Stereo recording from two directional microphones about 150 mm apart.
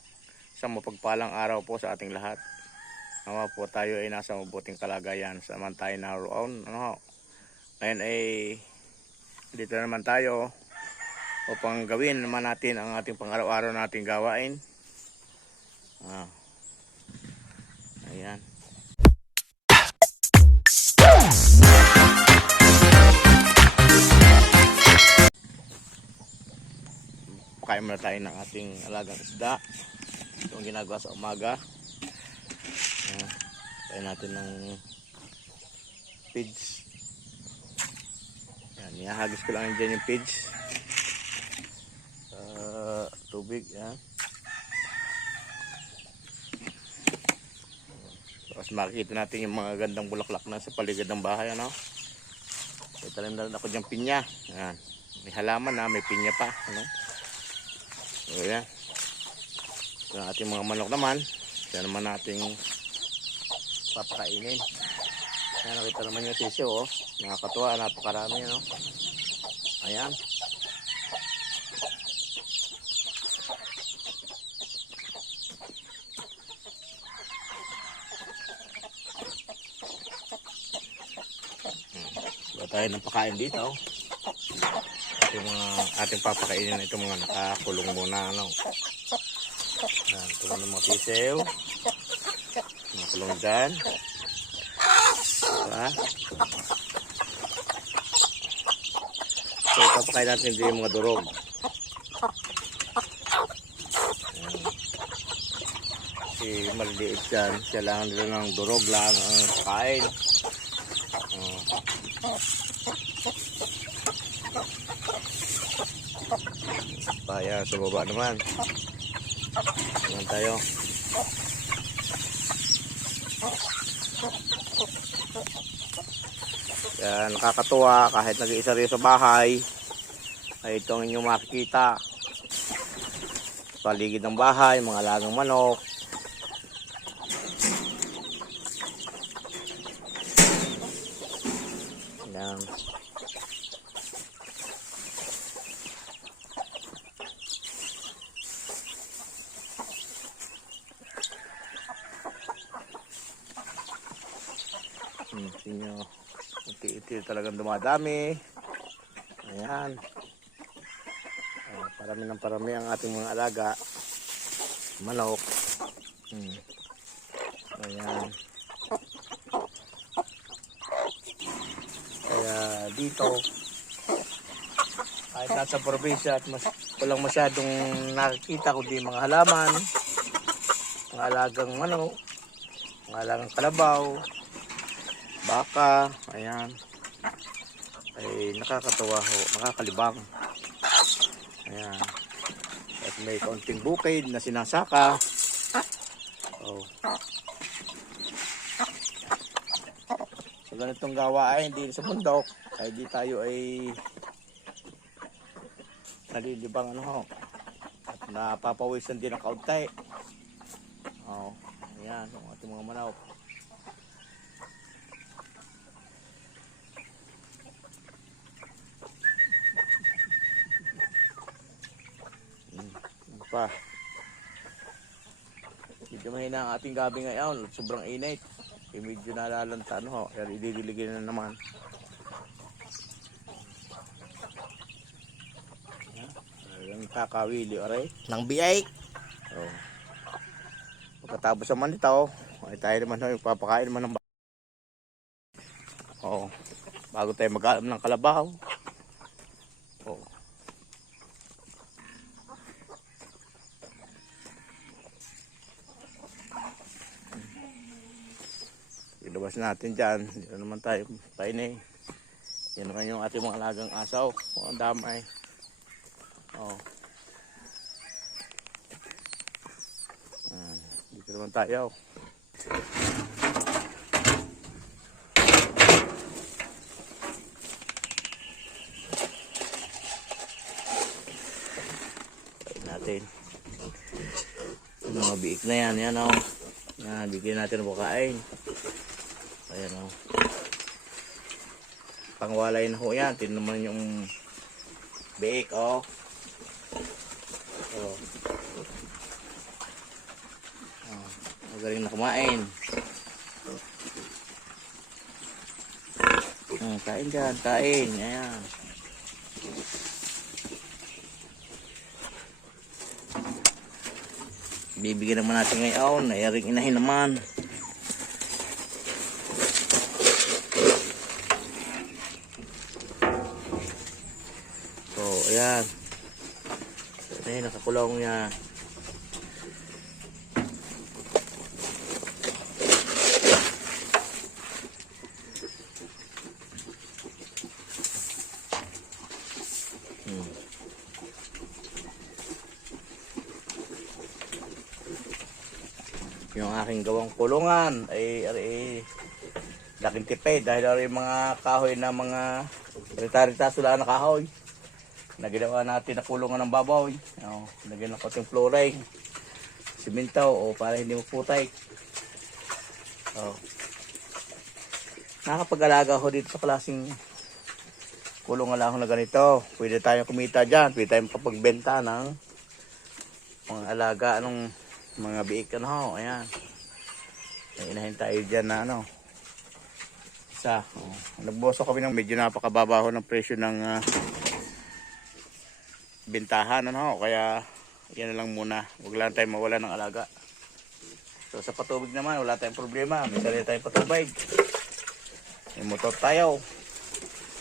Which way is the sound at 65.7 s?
15° right (ahead or behind).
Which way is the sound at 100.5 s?
10° right (ahead or behind).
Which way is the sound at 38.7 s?
5° right (ahead or behind).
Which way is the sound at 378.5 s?
20° right (ahead or behind).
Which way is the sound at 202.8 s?
25° right (ahead or behind).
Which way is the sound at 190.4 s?
90° left.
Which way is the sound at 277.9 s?
15° right (ahead or behind).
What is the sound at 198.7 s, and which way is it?
Chicken, 55° left (ahead or behind).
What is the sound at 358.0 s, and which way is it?
Speech, 20° right (ahead or behind).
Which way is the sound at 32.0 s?
45° left (ahead or behind).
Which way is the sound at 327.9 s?
10° right (ahead or behind).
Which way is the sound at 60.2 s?
10° left (ahead or behind).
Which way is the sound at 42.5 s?
15° right (ahead or behind).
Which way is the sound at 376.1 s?
Centre (ahead or behind).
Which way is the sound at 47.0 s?
45° left (ahead or behind).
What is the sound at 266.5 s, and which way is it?
Speech, 35° right (ahead or behind).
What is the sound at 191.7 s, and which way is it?
Speech, 10° right (ahead or behind).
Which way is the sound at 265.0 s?
30° right (ahead or behind).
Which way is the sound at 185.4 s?
Centre (ahead or behind).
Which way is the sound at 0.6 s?
10° left (ahead or behind).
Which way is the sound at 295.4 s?
10° right (ahead or behind).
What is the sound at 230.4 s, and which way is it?
Speech, 25° right (ahead or behind).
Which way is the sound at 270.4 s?
35° right (ahead or behind).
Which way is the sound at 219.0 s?
40° right (ahead or behind).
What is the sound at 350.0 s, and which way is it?
Speech, 10° right (ahead or behind).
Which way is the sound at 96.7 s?
60° left (ahead or behind).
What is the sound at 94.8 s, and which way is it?
Bird, 90° left.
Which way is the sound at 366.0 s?
Centre (ahead or behind).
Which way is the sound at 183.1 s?
10° left (ahead or behind).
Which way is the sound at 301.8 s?
10° left (ahead or behind).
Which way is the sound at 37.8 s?
40° left (ahead or behind).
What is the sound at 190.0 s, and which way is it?
Speech, 10° left (ahead or behind).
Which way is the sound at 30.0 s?
50° left (ahead or behind).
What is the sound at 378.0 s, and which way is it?
Speech, 5° left (ahead or behind).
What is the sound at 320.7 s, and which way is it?
Zipper, 5° right (ahead or behind).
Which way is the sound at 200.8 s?
35° right (ahead or behind).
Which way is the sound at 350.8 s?
15° right (ahead or behind).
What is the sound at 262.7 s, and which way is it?
Speech, 35° right (ahead or behind).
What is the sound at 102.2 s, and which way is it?
Chicken, 25° left (ahead or behind).